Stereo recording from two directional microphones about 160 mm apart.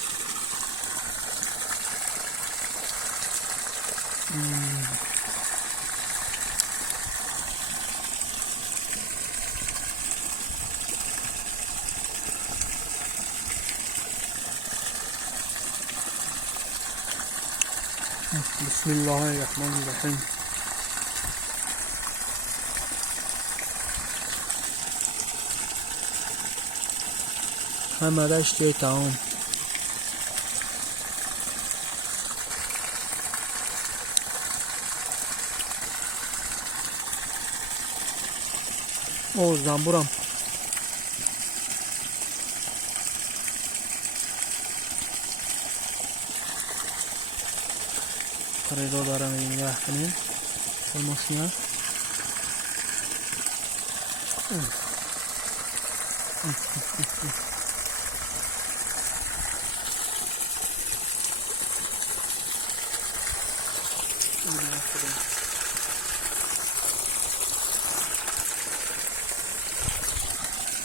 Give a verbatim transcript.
Hmm. Bismillahirrahmanirrahim. همه رشته تمام. Oğuz'dan buram. Koridorlarını nigah qiling. Olmasın.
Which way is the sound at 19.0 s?
10° right (ahead or behind).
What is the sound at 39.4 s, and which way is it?
Speech, 5° right (ahead or behind).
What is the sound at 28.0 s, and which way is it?
Speech, 30° right (ahead or behind).